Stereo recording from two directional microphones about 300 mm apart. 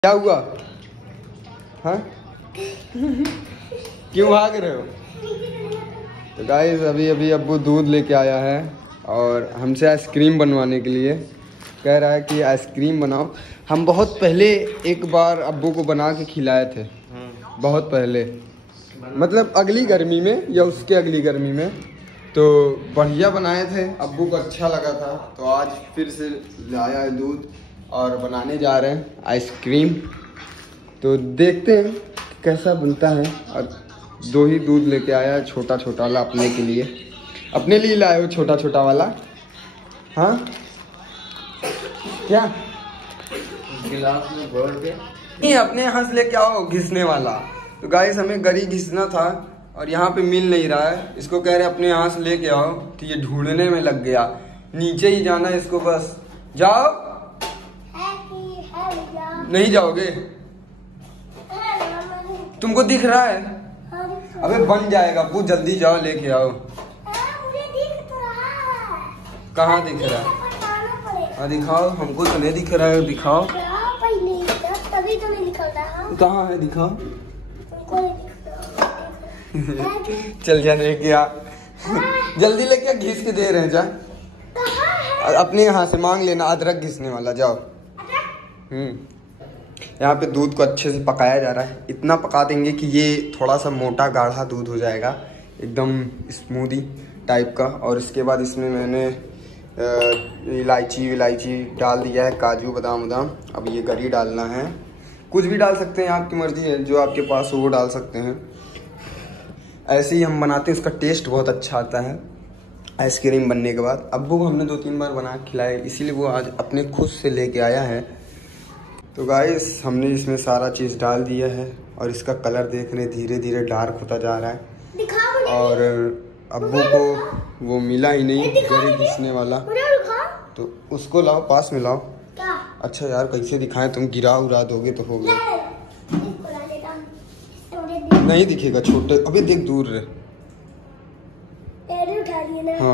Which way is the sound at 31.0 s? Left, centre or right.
Centre.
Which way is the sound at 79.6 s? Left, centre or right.
Centre.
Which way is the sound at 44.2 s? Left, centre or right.
Centre.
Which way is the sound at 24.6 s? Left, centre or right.
Centre.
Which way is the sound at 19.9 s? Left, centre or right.
Centre.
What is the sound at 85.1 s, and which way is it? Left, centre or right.
A man's voice, centre.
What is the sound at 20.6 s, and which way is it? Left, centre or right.
Speech, right.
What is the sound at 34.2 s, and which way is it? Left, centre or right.
Speech, centre.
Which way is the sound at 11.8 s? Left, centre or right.
Centre.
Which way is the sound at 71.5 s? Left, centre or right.
Centre.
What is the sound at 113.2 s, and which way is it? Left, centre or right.
A man's voice, centre.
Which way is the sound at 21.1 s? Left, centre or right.
Centre.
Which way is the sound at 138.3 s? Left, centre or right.
Left.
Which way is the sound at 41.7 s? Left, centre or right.
Centre.